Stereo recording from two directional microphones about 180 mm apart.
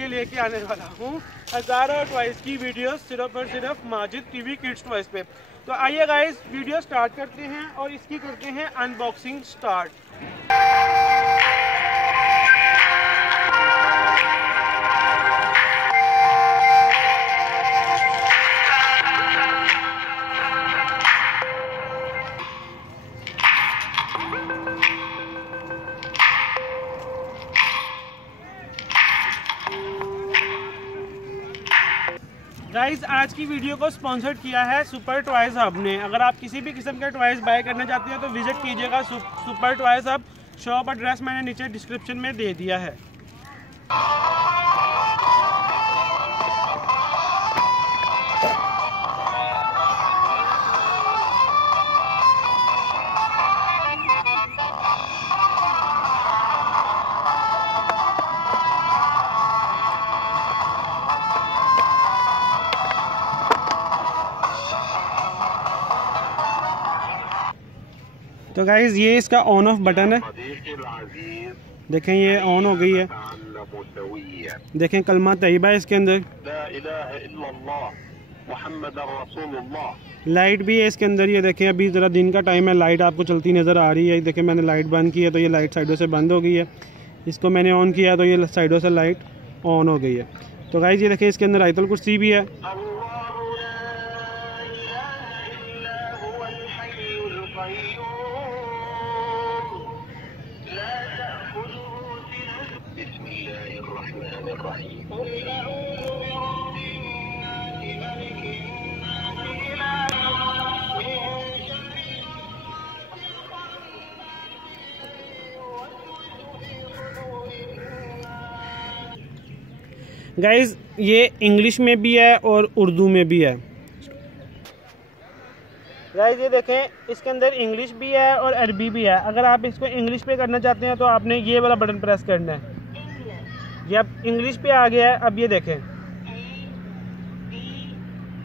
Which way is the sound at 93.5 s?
Centre (ahead or behind).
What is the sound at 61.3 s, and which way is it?
Music, 25° left (ahead or behind).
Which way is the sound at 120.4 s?
50° right (ahead or behind).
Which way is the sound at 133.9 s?
20° left (ahead or behind).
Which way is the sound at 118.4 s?
15° right (ahead or behind).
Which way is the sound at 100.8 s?
10° left (ahead or behind).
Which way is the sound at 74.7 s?
50° right (ahead or behind).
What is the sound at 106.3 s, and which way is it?
Music, 5° right (ahead or behind).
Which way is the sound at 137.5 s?
45° left (ahead or behind).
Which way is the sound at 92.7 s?
15° left (ahead or behind).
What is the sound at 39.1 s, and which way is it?
Speech, 35° right (ahead or behind).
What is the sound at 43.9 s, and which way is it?
Music, 25° left (ahead or behind).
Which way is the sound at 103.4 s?
5° left (ahead or behind).